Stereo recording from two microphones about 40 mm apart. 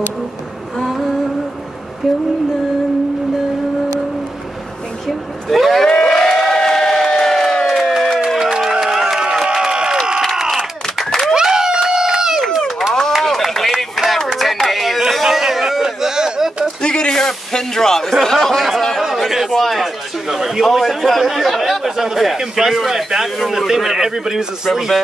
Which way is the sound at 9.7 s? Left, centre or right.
Right.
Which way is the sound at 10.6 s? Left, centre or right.
Centre.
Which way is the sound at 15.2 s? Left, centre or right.
Centre.